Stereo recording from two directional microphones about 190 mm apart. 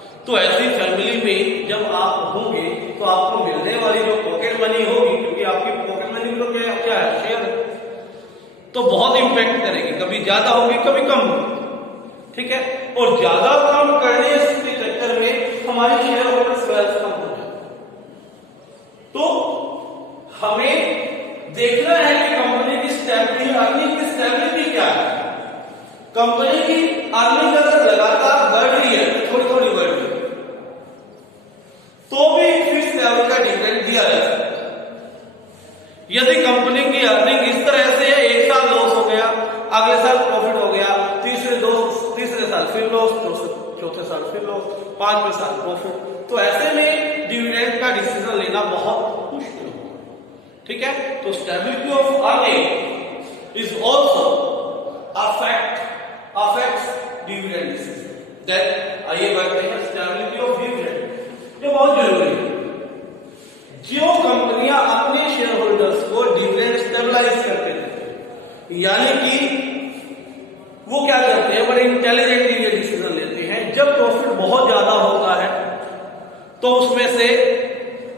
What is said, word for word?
तो ऐसी फैमिली में जब आप होंगे तो आपको मिलने वाली जो पॉकेट मनी होगी, क्योंकि आपकी पॉकेट मनी तो क्या क्या है, शेयर, तो बहुत इंपैक्ट करेगी, कभी ज्यादा होगी कभी कम होगी, ठीक है। और ज्यादा काम करने के चक्कर में हमारी शेयर होल्डर्स वैल्यू कम हो जाए। तो हमें देखना है कि कंपनी की स्टेबिलिटी, अर्निंग की स्टेबिलिटी क्या है। कंपनी की अर्निंग अगर लगातार बढ़ रही है, थोड़ी थोड़ी बढ़ रही है, तो भी फिक्स लेवल का डिविडेंड दिया जा सकता है। यदि कंपनी की अर्निंग इस तरह से है, एक साल लॉस हो गया, अगले साल प्रॉफिट हो गया, तीसरे दो तीसरे साल फिर लॉस, चौथे साल फिर लॉस, पांचवें साल प्रॉफिट, तो ऐसे में डिविडेंड का डिसीजन लेना बहुत मुश्किल होगा, ठीक है। तो stability of earning is also affect affects dividend decision. Then आइए बढ़ते हैं स्टेबिलिटी ऑफ डिविडेंड, ये बहुत जरूरी है। जो कंपनियां अपने शेयर होल्डर्स को डिविडेंड स्टेबलाइज करते थे, यानी कि वो क्या करते हैं, बड़े इंटेलिजेंटली ये डिसीजन लेते हैं, जब प्रॉफिट बहुत ज्यादा होता है तो उसमें से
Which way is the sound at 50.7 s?
Centre (ahead or behind).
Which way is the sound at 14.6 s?
15° right (ahead or behind).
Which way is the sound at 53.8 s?
Centre (ahead or behind).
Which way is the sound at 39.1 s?
Centre (ahead or behind).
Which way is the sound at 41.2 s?
15° right (ahead or behind).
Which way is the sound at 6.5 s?
15° left (ahead or behind).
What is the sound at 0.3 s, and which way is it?
A man's voice, centre (ahead or behind).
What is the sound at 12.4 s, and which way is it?
A man's voice, 10° left (ahead or behind).